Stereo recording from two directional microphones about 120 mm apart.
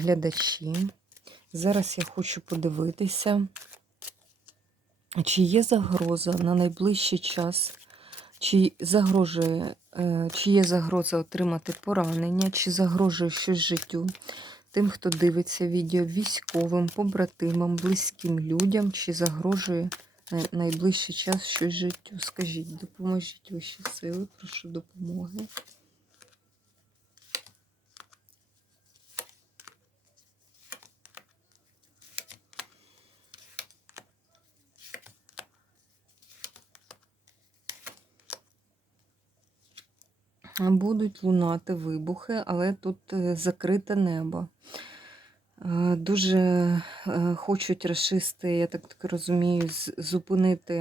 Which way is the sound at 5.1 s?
65° right (ahead or behind).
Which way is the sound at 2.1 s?
70° right (ahead or behind).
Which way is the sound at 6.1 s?
50° right (ahead or behind).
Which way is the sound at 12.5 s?
30° right (ahead or behind).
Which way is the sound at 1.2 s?
50° right (ahead or behind).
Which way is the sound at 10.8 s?
10° right (ahead or behind).